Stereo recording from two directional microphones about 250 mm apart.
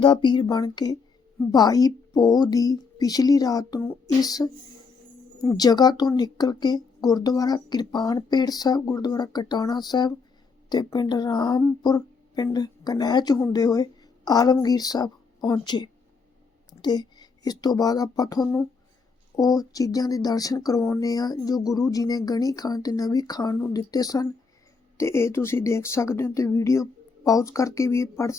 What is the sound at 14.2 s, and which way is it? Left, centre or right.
A woman's voice, centre.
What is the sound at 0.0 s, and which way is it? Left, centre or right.
A woman's voice, centre.